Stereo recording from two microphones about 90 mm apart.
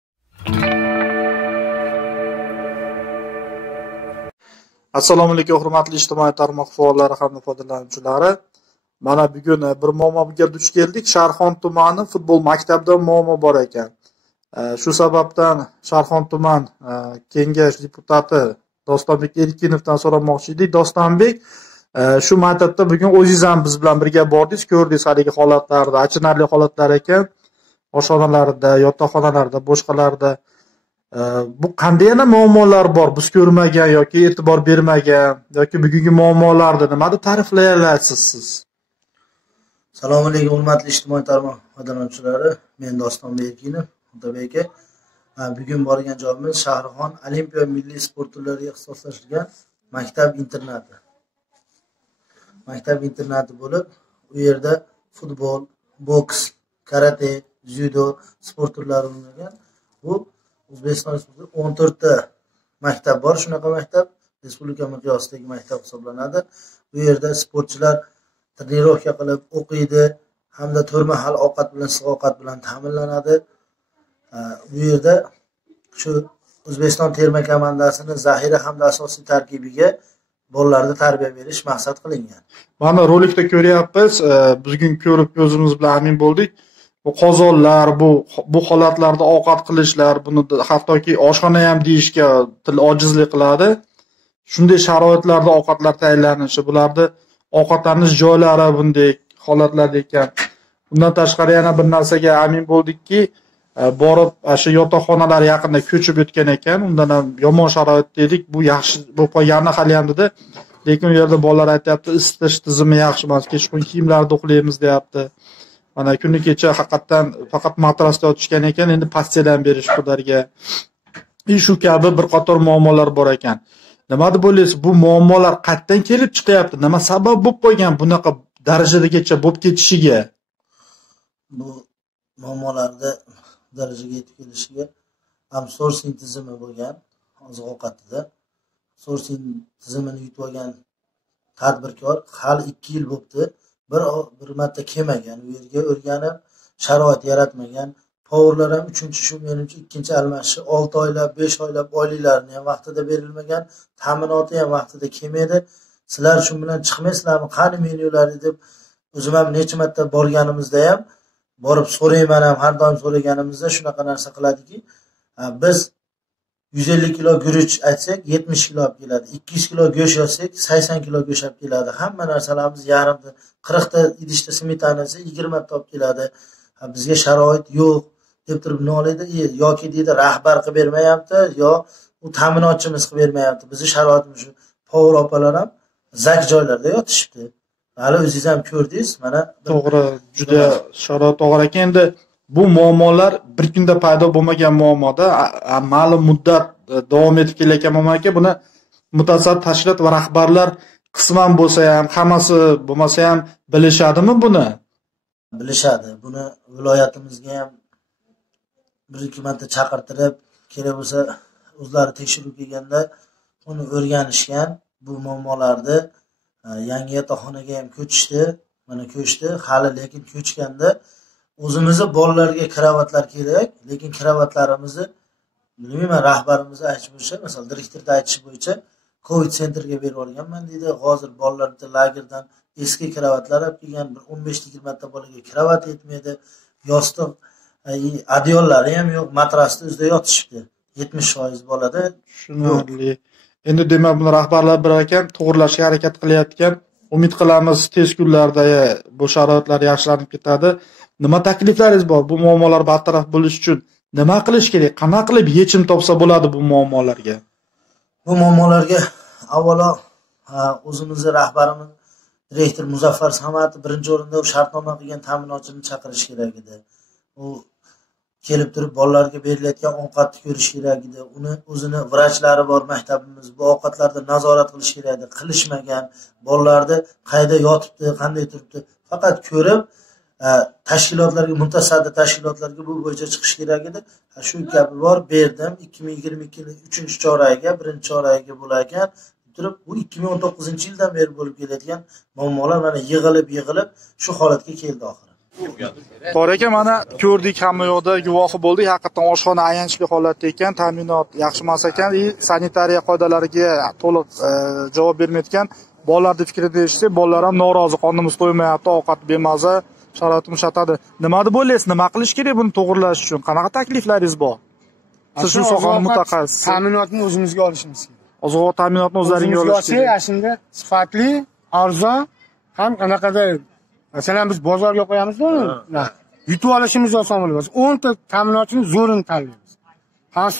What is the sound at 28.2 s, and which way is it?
Speech, 15° left (ahead or behind).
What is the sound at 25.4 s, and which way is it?
Speech, 20° left (ahead or behind).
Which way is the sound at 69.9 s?
35° left (ahead or behind).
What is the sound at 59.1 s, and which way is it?
Speech, 15° left (ahead or behind).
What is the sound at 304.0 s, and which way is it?
Speech, 30° left (ahead or behind).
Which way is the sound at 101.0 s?
20° left (ahead or behind).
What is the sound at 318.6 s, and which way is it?
A man's voice, 15° left (ahead or behind).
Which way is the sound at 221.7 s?
40° left (ahead or behind).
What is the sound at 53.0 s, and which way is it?
Speech, 40° left (ahead or behind).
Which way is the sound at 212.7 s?
40° left (ahead or behind).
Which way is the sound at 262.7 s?
40° left (ahead or behind).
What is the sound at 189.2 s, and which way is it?
Speech, 35° left (ahead or behind).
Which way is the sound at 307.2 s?
20° left (ahead or behind).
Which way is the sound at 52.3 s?
35° left (ahead or behind).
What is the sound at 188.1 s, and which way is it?
A man's voice, centre (ahead or behind).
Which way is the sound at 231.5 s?
40° left (ahead or behind).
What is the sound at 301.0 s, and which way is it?
Speech, 15° right (ahead or behind).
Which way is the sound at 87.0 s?
15° left (ahead or behind).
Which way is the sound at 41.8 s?
30° left (ahead or behind).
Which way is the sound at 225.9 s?
40° left (ahead or behind).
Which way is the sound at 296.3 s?
15° left (ahead or behind).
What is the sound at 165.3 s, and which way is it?
A man's voice, 35° left (ahead or behind).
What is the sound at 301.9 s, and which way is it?
Speech, 20° left (ahead or behind).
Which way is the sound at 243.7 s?
30° left (ahead or behind).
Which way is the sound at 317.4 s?
45° left (ahead or behind).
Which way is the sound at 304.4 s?
35° right (ahead or behind).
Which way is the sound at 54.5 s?
40° left (ahead or behind).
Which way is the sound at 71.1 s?
35° left (ahead or behind).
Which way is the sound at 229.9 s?
45° left (ahead or behind).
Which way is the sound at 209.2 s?
40° left (ahead or behind).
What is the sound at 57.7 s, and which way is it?
Speech, 40° left (ahead or behind).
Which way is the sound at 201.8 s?
35° left (ahead or behind).